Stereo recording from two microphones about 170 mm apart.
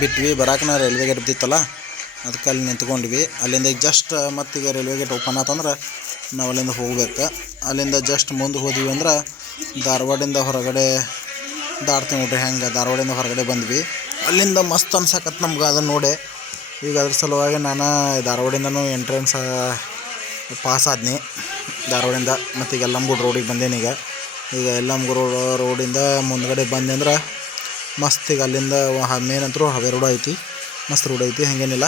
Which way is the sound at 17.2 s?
10° left (ahead or behind).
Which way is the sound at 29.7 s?
30° left (ahead or behind).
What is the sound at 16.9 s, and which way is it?
Speech, 15° right (ahead or behind).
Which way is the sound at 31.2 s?
15° left (ahead or behind).